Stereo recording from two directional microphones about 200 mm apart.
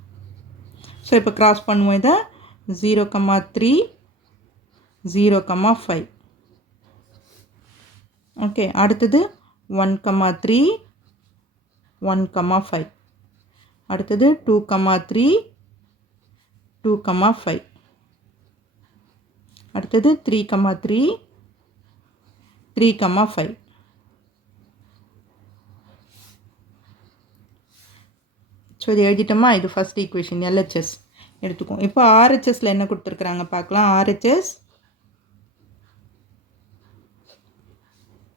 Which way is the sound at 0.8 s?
30° left (ahead or behind).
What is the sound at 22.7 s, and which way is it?
Speech, 25° left (ahead or behind).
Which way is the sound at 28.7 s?
25° left (ahead or behind).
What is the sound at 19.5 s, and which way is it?
Speech, 25° left (ahead or behind).